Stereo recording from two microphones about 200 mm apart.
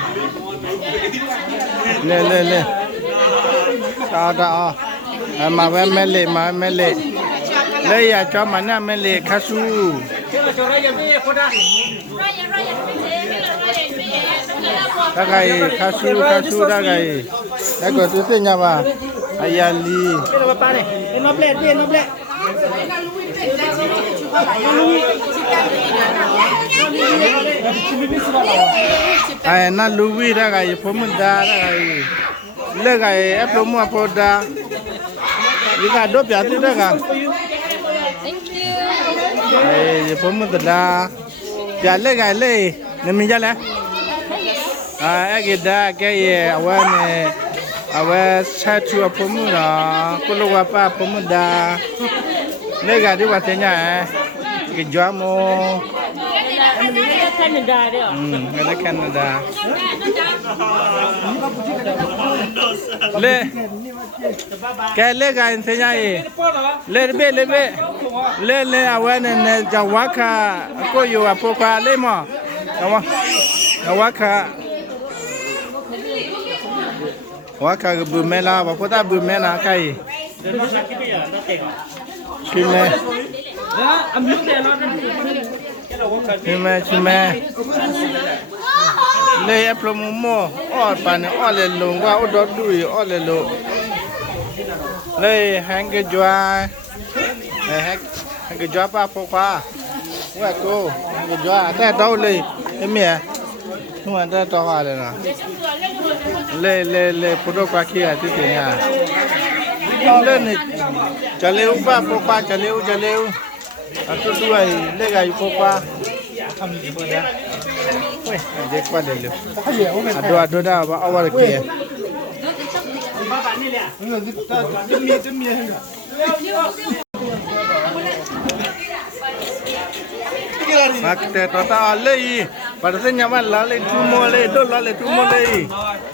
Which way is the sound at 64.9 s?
15° right (ahead or behind).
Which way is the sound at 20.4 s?
25° left (ahead or behind).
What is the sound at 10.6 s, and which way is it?
A man's voice, 25° left (ahead or behind).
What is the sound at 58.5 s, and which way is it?
Speech, 10° right (ahead or behind).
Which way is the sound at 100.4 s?
20° right (ahead or behind).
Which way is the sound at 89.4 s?
5° right (ahead or behind).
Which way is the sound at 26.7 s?
40° right (ahead or behind).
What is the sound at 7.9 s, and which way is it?
A man's voice, 10° right (ahead or behind).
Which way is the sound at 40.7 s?
10° right (ahead or behind).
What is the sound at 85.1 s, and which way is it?
A woman's voice, 40° right (ahead or behind).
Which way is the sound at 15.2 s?
15° right (ahead or behind).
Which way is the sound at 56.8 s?
40° right (ahead or behind).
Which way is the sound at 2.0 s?
15° right (ahead or behind).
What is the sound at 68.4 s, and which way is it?
A man's voice, 10° right (ahead or behind).